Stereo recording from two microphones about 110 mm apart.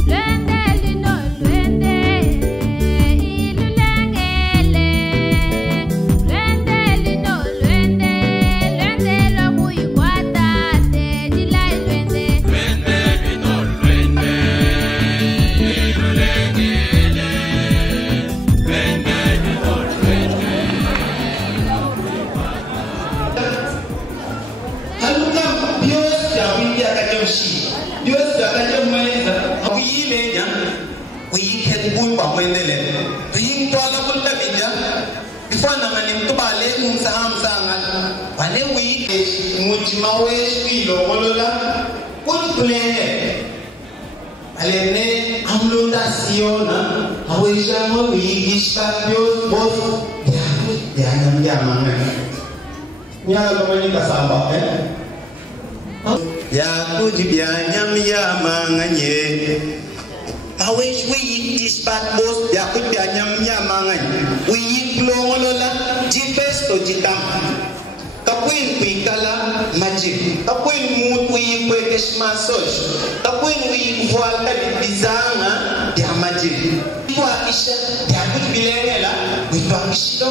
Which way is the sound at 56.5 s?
20° left (ahead or behind).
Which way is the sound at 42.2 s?
30° left (ahead or behind).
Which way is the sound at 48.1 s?
Centre (ahead or behind).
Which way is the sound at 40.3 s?
Centre (ahead or behind).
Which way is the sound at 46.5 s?
Centre (ahead or behind).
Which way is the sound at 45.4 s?
30° left (ahead or behind).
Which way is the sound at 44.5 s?
30° left (ahead or behind).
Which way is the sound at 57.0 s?
15° left (ahead or behind).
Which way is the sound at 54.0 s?
Centre (ahead or behind).